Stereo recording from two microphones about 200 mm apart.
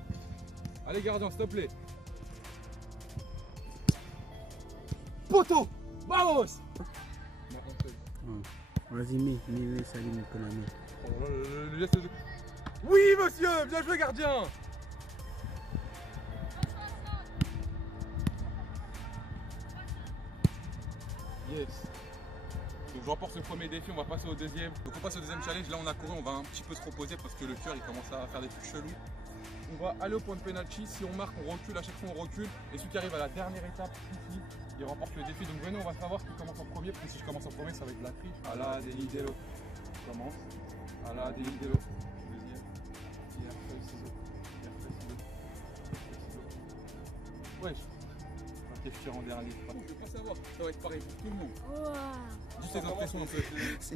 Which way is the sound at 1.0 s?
55° right (ahead or behind).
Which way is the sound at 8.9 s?
15° right (ahead or behind).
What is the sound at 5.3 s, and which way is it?
Speech, 20° right (ahead or behind).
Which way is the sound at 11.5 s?
30° left (ahead or behind).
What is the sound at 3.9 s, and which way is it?
Music, 25° left (ahead or behind).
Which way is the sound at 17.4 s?
Centre (ahead or behind).